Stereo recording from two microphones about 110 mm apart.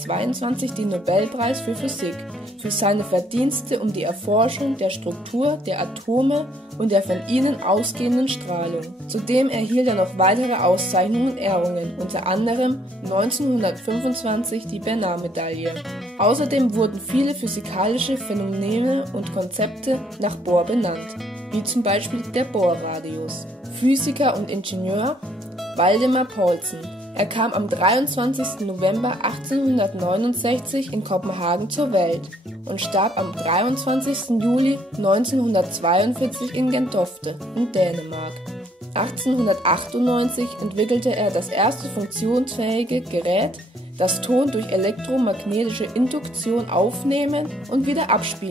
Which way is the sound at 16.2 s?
60° right (ahead or behind).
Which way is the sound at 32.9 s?
55° right (ahead or behind).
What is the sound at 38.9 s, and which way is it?
Speech, 55° right (ahead or behind).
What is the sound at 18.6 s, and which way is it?
Speech, 65° right (ahead or behind).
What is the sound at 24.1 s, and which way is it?
Speech, 55° right (ahead or behind).